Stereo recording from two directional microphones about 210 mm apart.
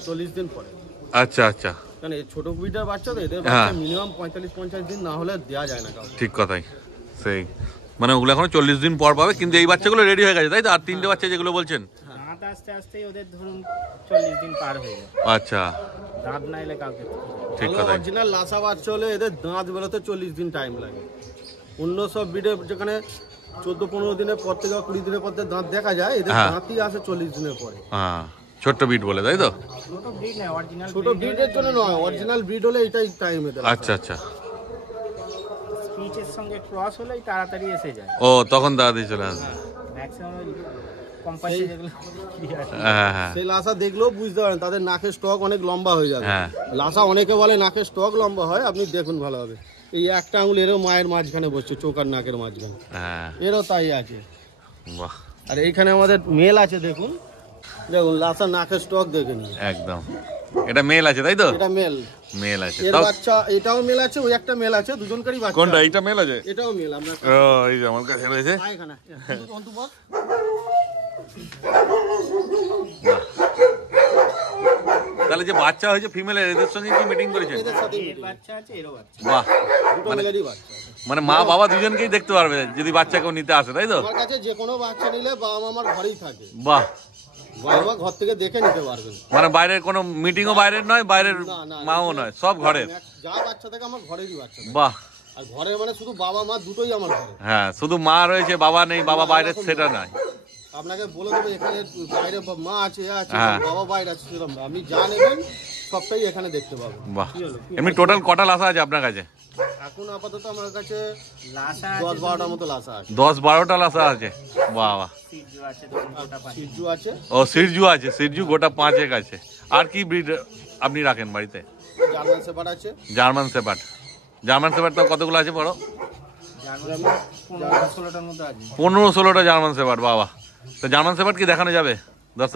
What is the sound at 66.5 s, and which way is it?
Speech, 25° left (ahead or behind).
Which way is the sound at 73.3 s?
45° right (ahead or behind).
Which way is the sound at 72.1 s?
45° right (ahead or behind).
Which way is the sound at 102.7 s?
20° right (ahead or behind).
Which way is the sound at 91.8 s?
10° right (ahead or behind).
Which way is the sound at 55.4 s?
45° right (ahead or behind).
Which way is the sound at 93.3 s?
20° right (ahead or behind).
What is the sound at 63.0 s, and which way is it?
Speech, 20° right (ahead or behind).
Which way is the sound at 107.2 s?
5° right (ahead or behind).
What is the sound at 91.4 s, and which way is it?
A man's voice, 20° right (ahead or behind).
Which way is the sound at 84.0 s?
20° right (ahead or behind).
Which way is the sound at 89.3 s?
10° right (ahead or behind).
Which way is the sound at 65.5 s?
25° right (ahead or behind).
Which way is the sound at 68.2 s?
25° right (ahead or behind).